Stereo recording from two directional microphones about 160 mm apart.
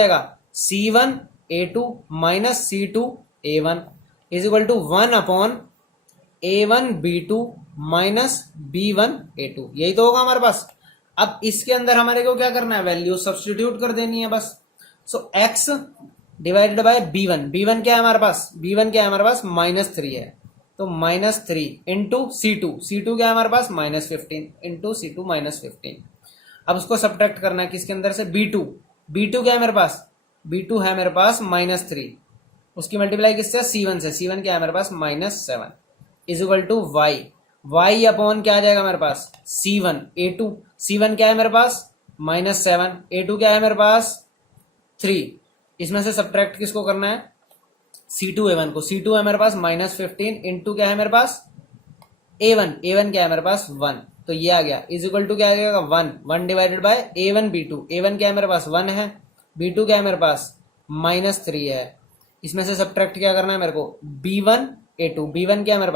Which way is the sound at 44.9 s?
40° left (ahead or behind).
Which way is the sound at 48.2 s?
35° left (ahead or behind).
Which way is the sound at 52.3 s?
35° left (ahead or behind).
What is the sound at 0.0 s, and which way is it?
Speech, 40° left (ahead or behind).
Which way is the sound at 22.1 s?
35° left (ahead or behind).